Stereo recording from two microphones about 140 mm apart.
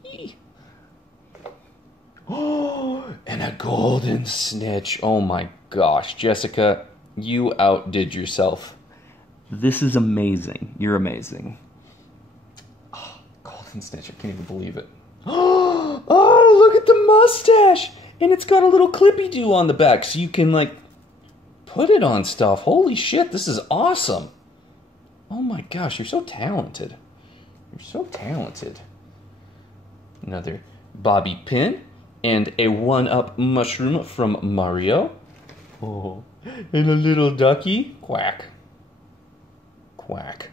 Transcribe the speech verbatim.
Oh, and a golden snitch. Oh my gosh, Jessica, you outdid yourself. This is amazing. You're amazing. Oh, golden snitch, I can't even believe it. Oh, look at the mustache. And it's got a little clippy-do on the back, so you can, like, put it on stuff. Holy shit, this is awesome. Oh my gosh, you're so talented. You're so talented. Another bobby pin and a one-up mushroom from Mario. Oh, and a little ducky. Quack. Quack.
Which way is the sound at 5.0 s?
35° left (ahead or behind).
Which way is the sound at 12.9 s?
20° left (ahead or behind).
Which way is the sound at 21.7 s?
40° left (ahead or behind).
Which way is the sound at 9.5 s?
15° left (ahead or behind).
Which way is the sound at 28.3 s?
15° left (ahead or behind).